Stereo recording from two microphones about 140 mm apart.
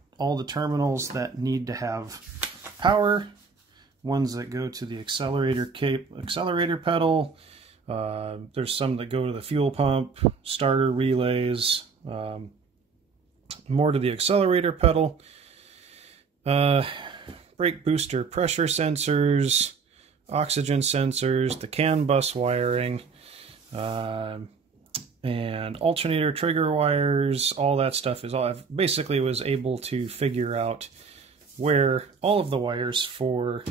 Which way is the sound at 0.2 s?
30° right (ahead or behind).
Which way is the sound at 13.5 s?
45° right (ahead or behind).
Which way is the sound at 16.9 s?
35° right (ahead or behind).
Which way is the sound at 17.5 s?
50° right (ahead or behind).